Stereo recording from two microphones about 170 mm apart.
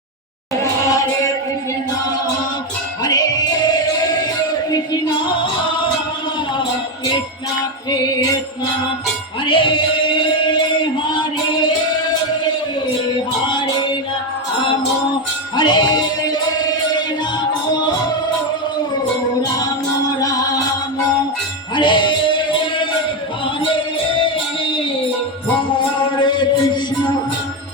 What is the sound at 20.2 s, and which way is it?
Music, 20° left (ahead or behind).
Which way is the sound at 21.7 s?
25° left (ahead or behind).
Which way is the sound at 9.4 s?
30° left (ahead or behind).